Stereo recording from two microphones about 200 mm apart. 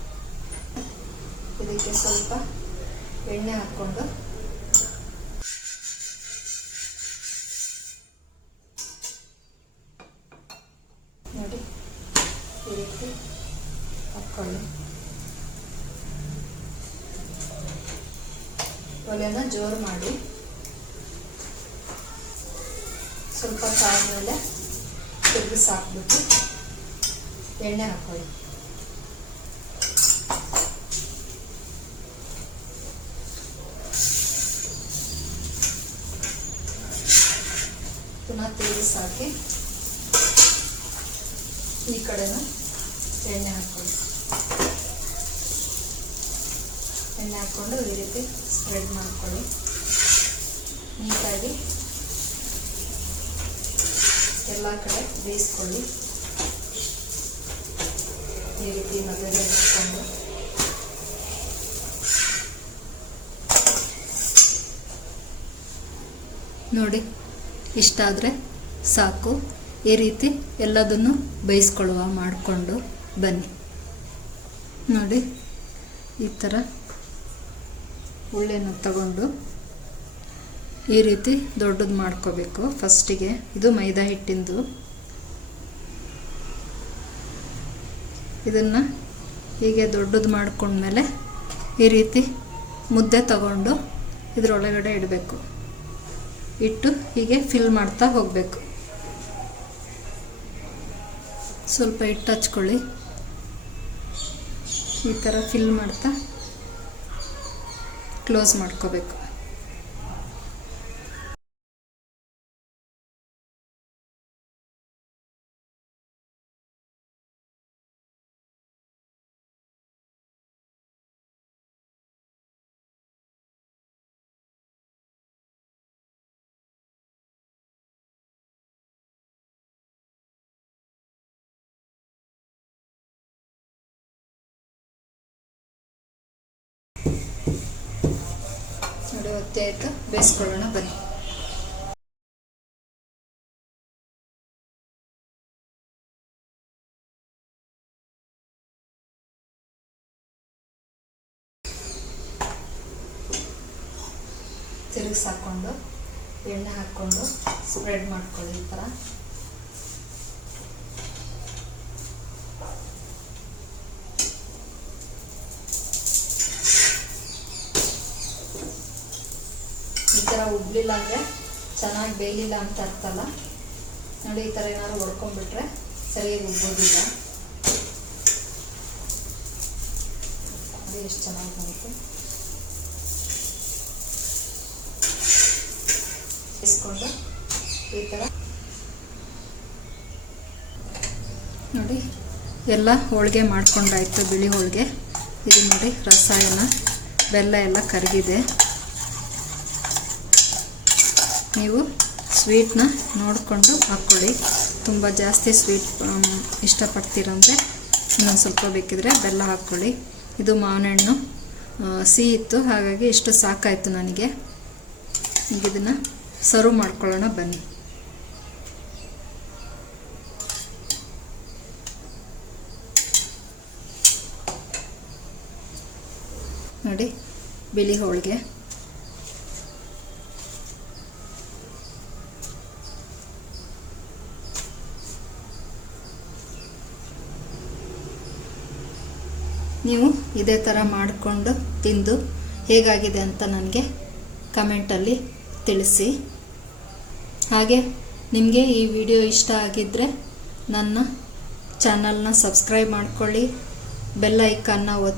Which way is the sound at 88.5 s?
55° left (ahead or behind).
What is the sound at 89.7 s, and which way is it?
A woman's voice, 55° left (ahead or behind).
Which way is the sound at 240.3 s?
40° left (ahead or behind).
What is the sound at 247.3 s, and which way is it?
A woman's voice, 30° left (ahead or behind).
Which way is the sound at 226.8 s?
40° left (ahead or behind).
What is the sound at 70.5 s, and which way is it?
A woman's voice, 50° left (ahead or behind).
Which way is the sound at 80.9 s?
55° left (ahead or behind).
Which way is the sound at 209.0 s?
60° left (ahead or behind).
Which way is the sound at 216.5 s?
55° left (ahead or behind).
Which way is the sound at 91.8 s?
60° left (ahead or behind).